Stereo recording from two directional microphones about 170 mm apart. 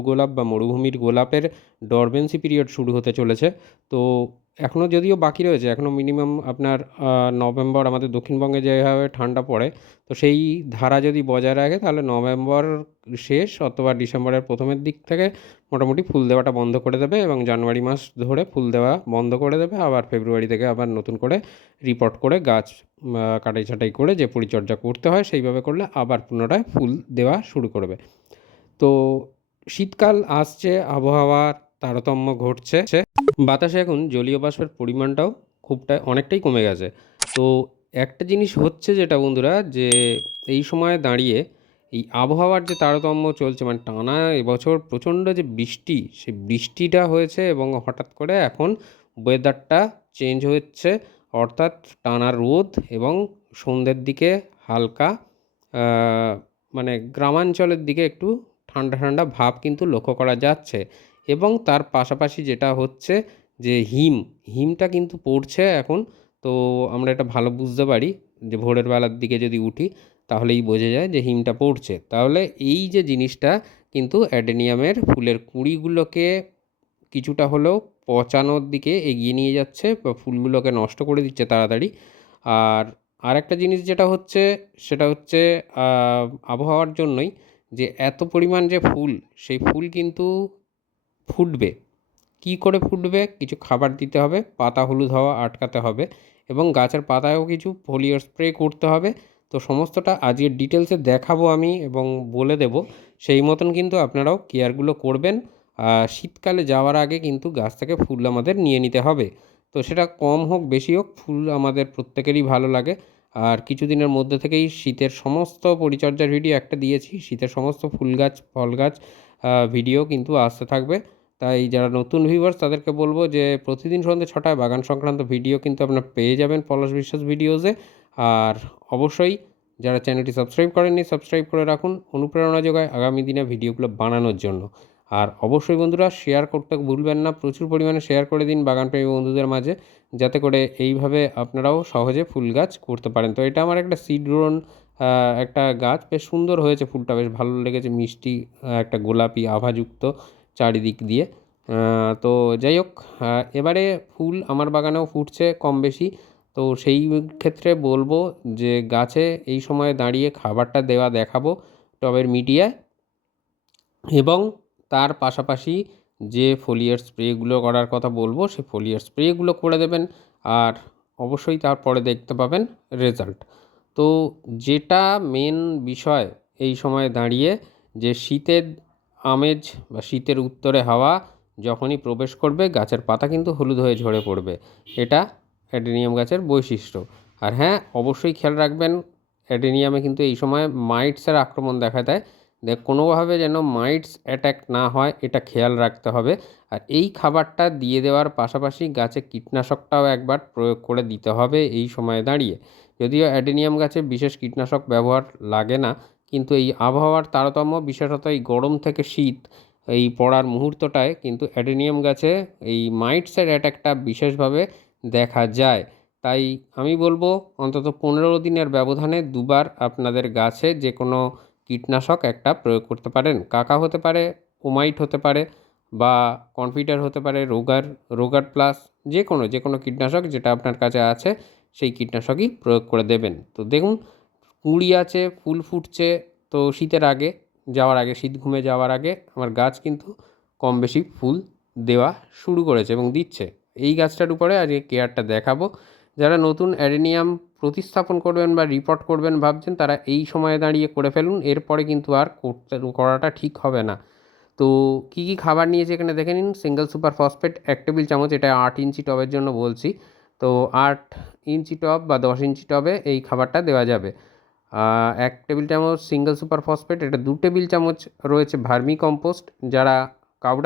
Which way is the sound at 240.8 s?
30° left (ahead or behind).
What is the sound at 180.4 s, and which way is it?
Speech, 35° left (ahead or behind).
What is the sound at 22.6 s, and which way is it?
Speech, 55° left (ahead or behind).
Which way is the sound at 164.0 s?
35° left (ahead or behind).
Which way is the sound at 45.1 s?
50° left (ahead or behind).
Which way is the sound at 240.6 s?
20° left (ahead or behind).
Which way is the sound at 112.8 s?
45° left (ahead or behind).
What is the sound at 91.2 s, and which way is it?
Speech, 45° left (ahead or behind).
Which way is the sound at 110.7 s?
45° left (ahead or behind).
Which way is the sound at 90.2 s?
50° left (ahead or behind).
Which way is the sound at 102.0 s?
35° left (ahead or behind).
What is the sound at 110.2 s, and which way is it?
Speech, 30° left (ahead or behind).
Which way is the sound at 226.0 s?
40° left (ahead or behind).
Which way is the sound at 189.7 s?
35° left (ahead or behind).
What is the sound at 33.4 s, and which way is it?
Speech, 55° left (ahead or behind).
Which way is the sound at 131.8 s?
30° left (ahead or behind).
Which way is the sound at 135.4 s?
40° left (ahead or behind).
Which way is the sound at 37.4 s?
50° left (ahead or behind).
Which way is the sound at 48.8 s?
50° left (ahead or behind).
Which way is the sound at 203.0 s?
35° left (ahead or behind).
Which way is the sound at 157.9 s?
35° left (ahead or behind).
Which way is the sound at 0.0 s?
45° left (ahead or behind).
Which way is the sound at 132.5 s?
40° left (ahead or behind).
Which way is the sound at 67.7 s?
50° left (ahead or behind).